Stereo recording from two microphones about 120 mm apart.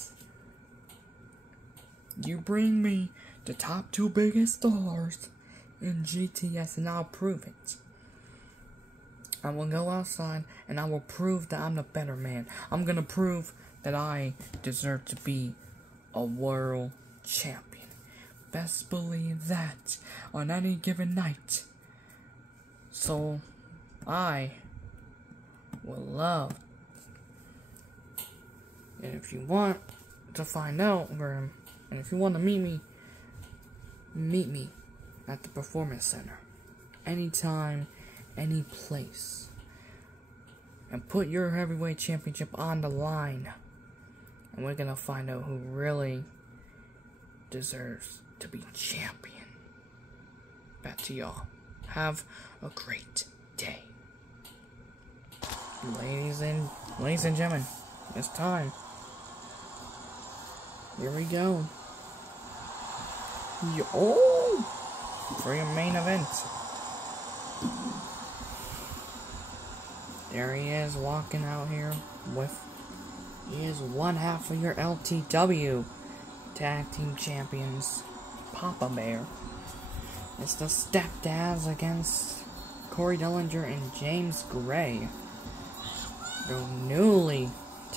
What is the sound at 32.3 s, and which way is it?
A woman's voice, 30° right (ahead or behind).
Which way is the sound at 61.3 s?
35° right (ahead or behind).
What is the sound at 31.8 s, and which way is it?
Speech, 45° right (ahead or behind).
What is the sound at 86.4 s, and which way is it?
Speech, 20° right (ahead or behind).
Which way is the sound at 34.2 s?
25° right (ahead or behind).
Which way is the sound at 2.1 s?
15° right (ahead or behind).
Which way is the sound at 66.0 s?
25° right (ahead or behind).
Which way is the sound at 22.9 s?
15° right (ahead or behind).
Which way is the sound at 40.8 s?
15° right (ahead or behind).